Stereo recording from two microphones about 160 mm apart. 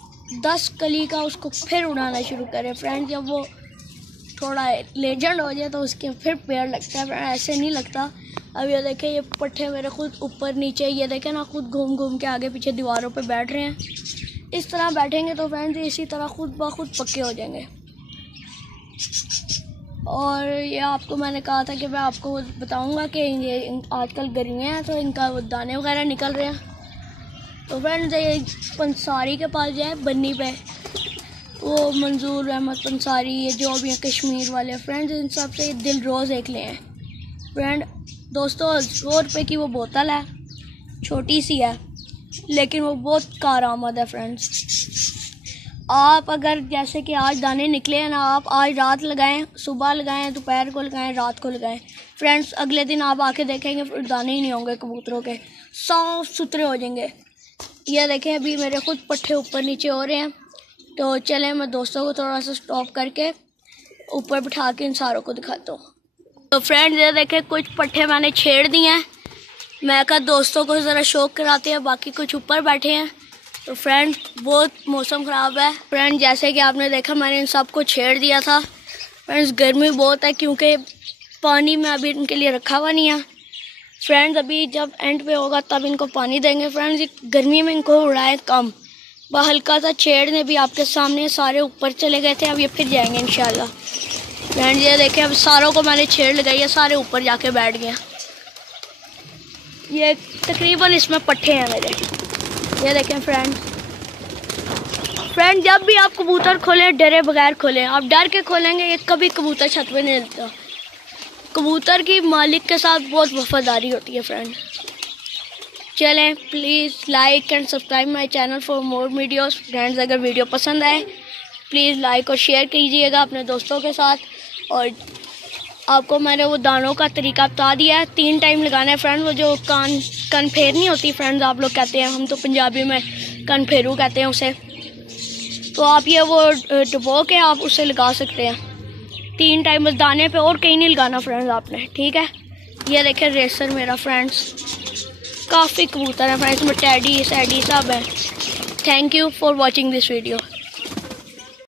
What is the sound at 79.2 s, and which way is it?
Speech, 5° right (ahead or behind).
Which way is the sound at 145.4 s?
5° left (ahead or behind).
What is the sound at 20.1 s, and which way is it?
A woman's voice, centre (ahead or behind).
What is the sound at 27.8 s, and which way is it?
A woman's voice, 5° left (ahead or behind).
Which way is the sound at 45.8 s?
Centre (ahead or behind).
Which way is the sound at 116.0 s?
Centre (ahead or behind).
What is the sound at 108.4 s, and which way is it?
Speech, 10° right (ahead or behind).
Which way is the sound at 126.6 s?
5° right (ahead or behind).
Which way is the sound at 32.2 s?
Centre (ahead or behind).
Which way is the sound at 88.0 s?
5° left (ahead or behind).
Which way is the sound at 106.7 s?
Centre (ahead or behind).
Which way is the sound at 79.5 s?
10° left (ahead or behind).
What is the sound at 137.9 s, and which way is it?
A woman's voice, 20° left (ahead or behind).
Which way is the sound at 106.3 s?
15° right (ahead or behind).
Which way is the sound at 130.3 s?
Centre (ahead or behind).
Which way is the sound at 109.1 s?
10° left (ahead or behind).